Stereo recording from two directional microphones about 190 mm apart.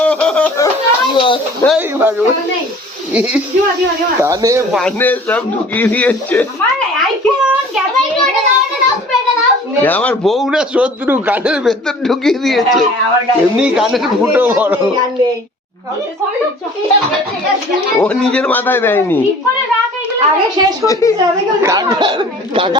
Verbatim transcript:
નહીં ભાગો કાને પાને સબ ઢુકી দিয়েছে আমার বউ না শত্রু কানের ভেতর ঢুকিয়ে দিয়েছে এমনি কানের ফুটো বড় ও নিজের মাথায় দেয়নি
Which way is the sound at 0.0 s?
5° left (ahead or behind).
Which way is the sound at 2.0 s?
10° right (ahead or behind).